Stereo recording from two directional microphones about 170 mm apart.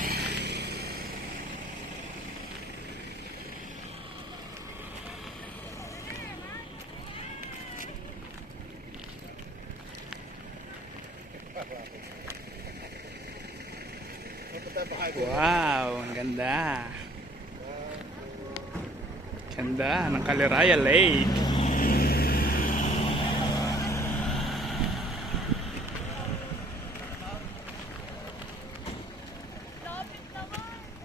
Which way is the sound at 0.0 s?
70° right (ahead or behind).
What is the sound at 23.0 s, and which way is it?
Vehicle, 35° left (ahead or behind).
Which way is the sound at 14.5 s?
70° right (ahead or behind).